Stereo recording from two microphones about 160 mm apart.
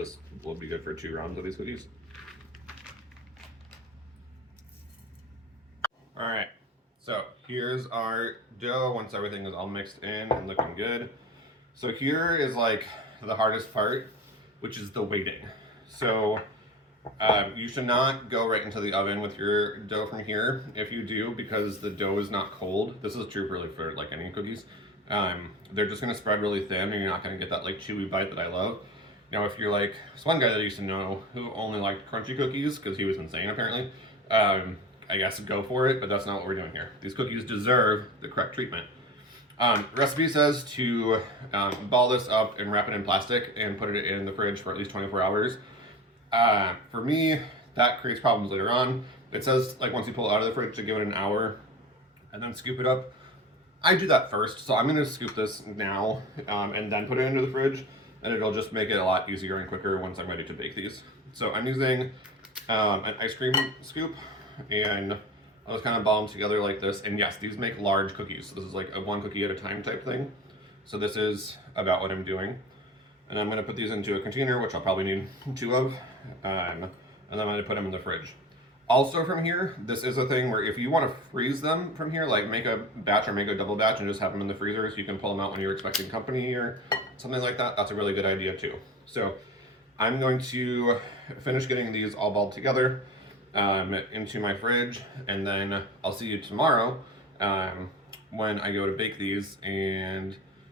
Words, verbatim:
This will be good for two rounds of these cookies. All right, so here's our dough once everything is all mixed in and looking good. So here is like the hardest part, which is the waiting. So um, you should not go right into the oven with your dough from here. If you do, because the dough is not cold, this is true really for like any cookies, um, they're just gonna spread really thin and you're not gonna get that like chewy bite that I love. Now if you're like, this one guy that I used to know who only liked crunchy cookies because he was insane apparently, um, I guess go for it, but that's not what we're doing here. These cookies deserve the correct treatment. Um, recipe says to um, ball this up and wrap it in plastic and put it in the fridge for at least twenty-four hours. Uh, for me, that creates problems later on. It says like once you pull it out of the fridge to give it an hour and then scoop it up. I do that first, so I'm gonna scoop this now um, and then put it into the fridge, and it'll just make it a lot easier and quicker once I'm ready to bake these. So I'm using um, an ice cream scoop, and I'll just kind of ball them together like this. And yes, these make large cookies. So this is like a one cookie at a time type thing. So this is about what I'm doing. And I'm gonna put these into a container, which I'll probably need two of. Um, and then I'm gonna put them in the fridge. Also from here, this is a thing where if you wanna freeze them from here, like make a batch or make a double batch and just have them in the freezer so you can pull them out when you're expecting company or something like that, that's a really good idea too. So I'm going to finish getting these all balled together um, into my fridge, and then I'll see you tomorrow um, when I go to bake these and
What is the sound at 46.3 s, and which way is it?
Speech, 30° right (ahead or behind).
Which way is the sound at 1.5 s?
25° right (ahead or behind).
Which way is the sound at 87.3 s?
30° right (ahead or behind).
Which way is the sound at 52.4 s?
25° right (ahead or behind).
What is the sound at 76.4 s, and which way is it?
Speech, 20° right (ahead or behind).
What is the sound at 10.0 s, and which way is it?
Speech, 25° right (ahead or behind).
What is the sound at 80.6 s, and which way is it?
Speech, 25° right (ahead or behind).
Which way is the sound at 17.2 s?
25° right (ahead or behind).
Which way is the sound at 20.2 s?
30° right (ahead or behind).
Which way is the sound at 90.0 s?
25° right (ahead or behind).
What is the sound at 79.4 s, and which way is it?
Speech, 30° right (ahead or behind).